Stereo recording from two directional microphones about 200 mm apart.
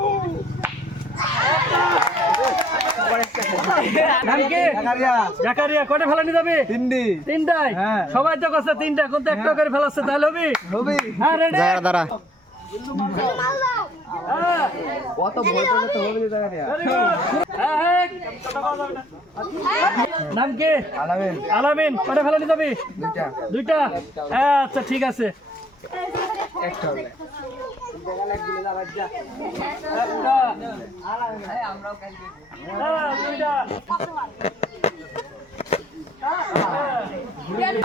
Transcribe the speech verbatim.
জাকারিয়া কয়টা ফেলানি যাবে? তিনটি। তিনটায়? সবাই তো করছে তিনটা, কিন্তু একটা করে ফেলাচ্ছে, তাহলে হবে? হবে। হ্যাঁ রেডি? দাঁড়া কত ভয় করলে তো হবে না জাকারিয়া। হ্যাঁ নাম কি? আলামিন। আলামিন কয়টা ফেলানি যাবে? দুইটা। দুইটা? আচ্ছা ঠিক আছে। একটা হবে। একটা আলামিন ভাই আমরাও কাজ করি। হ্যাঁ দুইটা।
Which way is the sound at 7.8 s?
Centre (ahead or behind).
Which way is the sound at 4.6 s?
Centre (ahead or behind).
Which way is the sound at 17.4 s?
10° left (ahead or behind).